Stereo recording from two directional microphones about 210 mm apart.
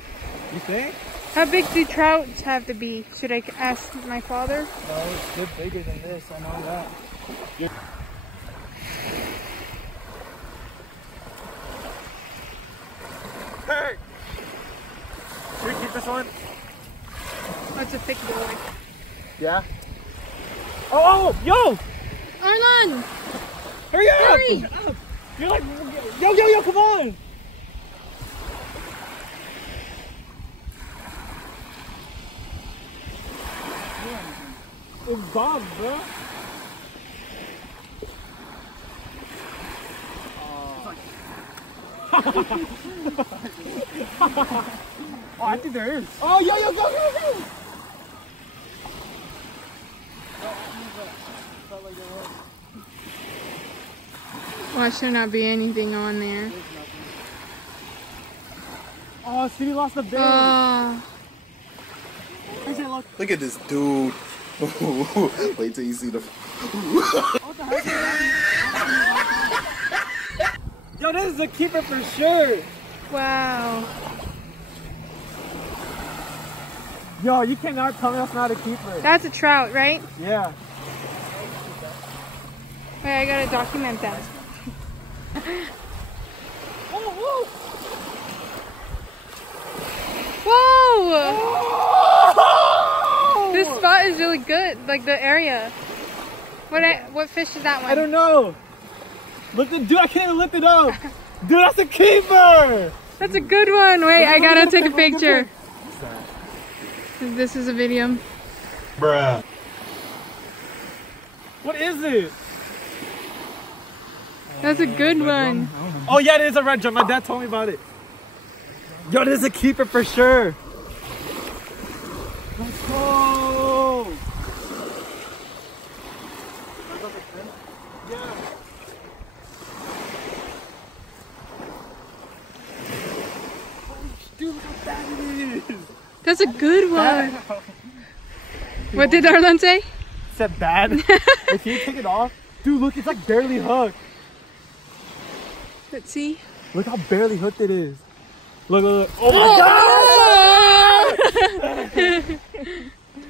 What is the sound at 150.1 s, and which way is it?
Baby cry, 5° right (ahead or behind).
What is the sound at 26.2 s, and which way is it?
Speech, 30° left (ahead or behind).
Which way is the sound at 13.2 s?
5° right (ahead or behind).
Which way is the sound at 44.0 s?
30° left (ahead or behind).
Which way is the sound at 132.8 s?
40° left (ahead or behind).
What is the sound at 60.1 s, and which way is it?
Speech, 15° right (ahead or behind).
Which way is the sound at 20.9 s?
15° left (ahead or behind).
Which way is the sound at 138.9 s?
5° right (ahead or behind).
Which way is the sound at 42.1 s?
30° left (ahead or behind).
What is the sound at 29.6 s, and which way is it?
Waves, 40° left (ahead or behind).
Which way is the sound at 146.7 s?
40° left (ahead or behind).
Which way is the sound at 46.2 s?
20° left (ahead or behind).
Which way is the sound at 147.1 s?
15° left (ahead or behind).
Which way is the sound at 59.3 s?
10° left (ahead or behind).